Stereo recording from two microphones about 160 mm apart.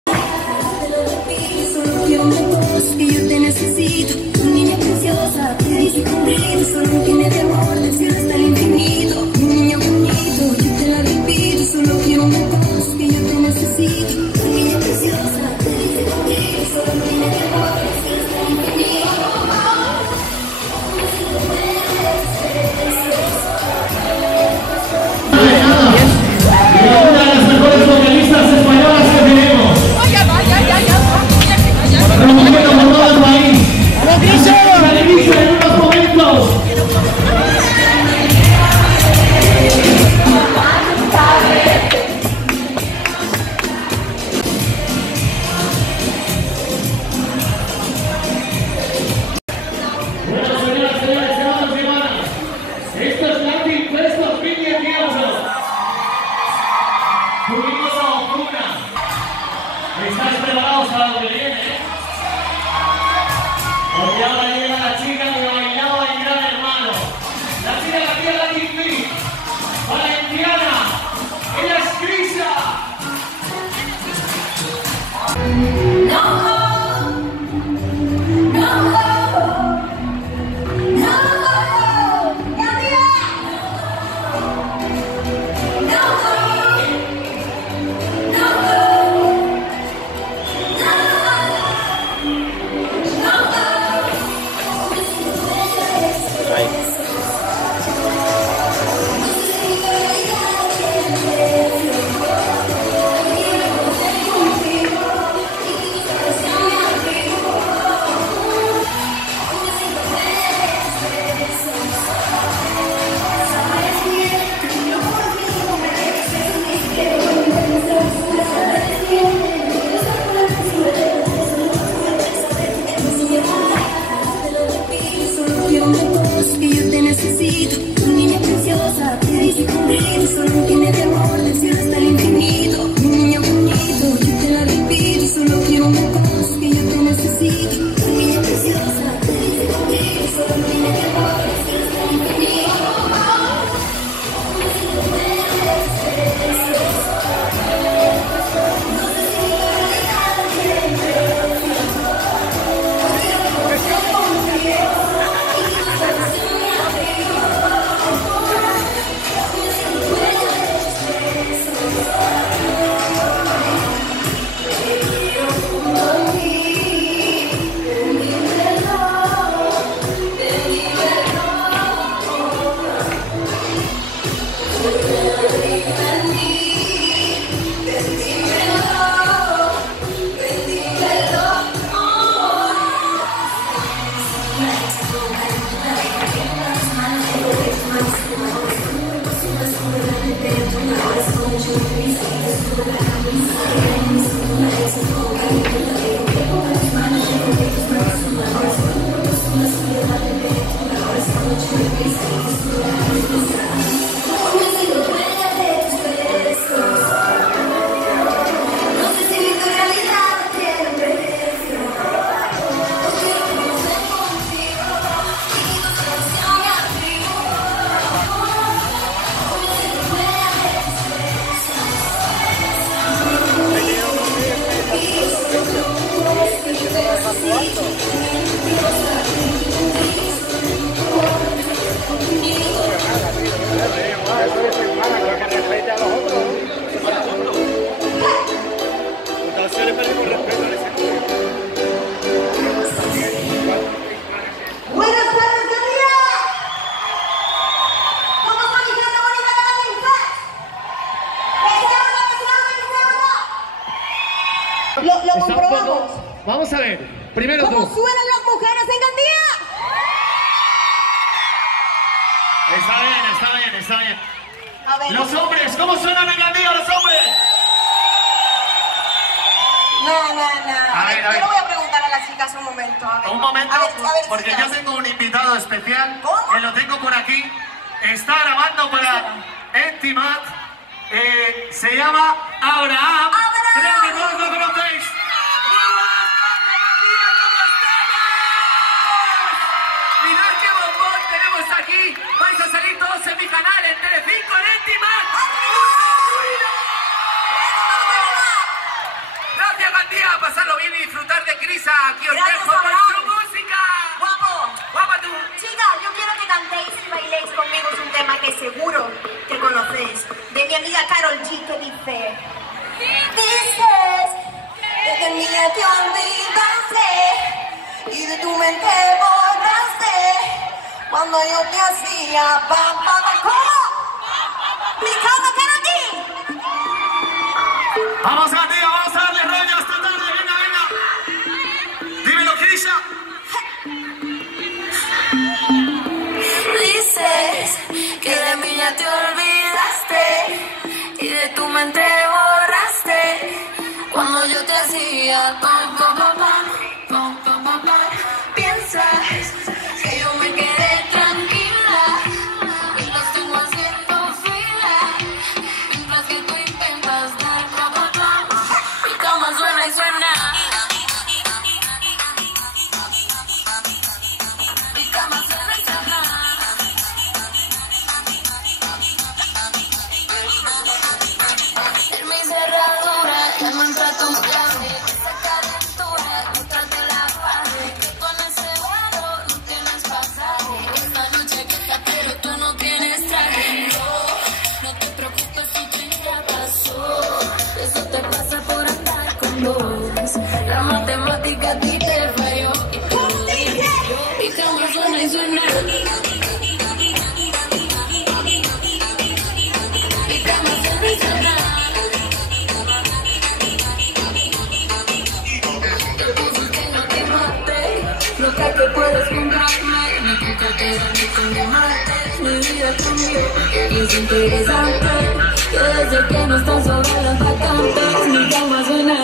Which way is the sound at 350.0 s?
40° right (ahead or behind).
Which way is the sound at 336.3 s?
15° right (ahead or behind).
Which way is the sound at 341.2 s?
10° right (ahead or behind).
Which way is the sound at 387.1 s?
25° left (ahead or behind).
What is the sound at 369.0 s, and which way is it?
Music, 20° left (ahead or behind).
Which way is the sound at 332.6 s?
20° right (ahead or behind).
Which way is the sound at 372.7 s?
20° left (ahead or behind).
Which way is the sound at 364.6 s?
15° left (ahead or behind).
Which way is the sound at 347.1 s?
45° right (ahead or behind).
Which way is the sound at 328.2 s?
20° right (ahead or behind).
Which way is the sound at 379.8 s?
20° left (ahead or behind).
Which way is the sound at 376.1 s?
20° left (ahead or behind).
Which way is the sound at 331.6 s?
15° right (ahead or behind).